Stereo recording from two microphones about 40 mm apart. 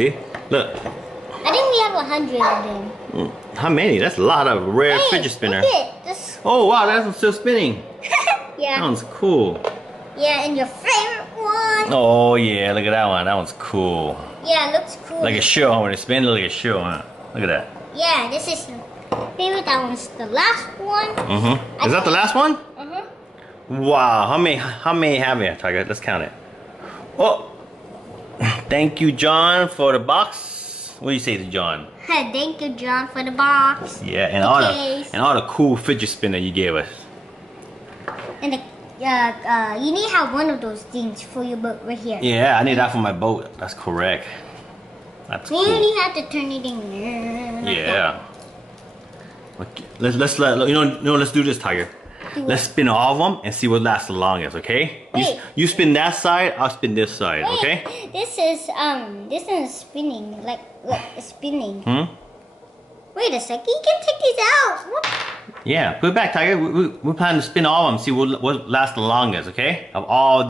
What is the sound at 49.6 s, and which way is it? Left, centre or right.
A man's voice, centre.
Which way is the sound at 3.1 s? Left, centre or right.
Centre.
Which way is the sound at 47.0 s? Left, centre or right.
Centre.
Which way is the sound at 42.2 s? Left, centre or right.
Centre.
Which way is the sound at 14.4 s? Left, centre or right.
Centre.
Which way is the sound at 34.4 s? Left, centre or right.
Centre.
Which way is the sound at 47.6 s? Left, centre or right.
Centre.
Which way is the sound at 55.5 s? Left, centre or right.
Right.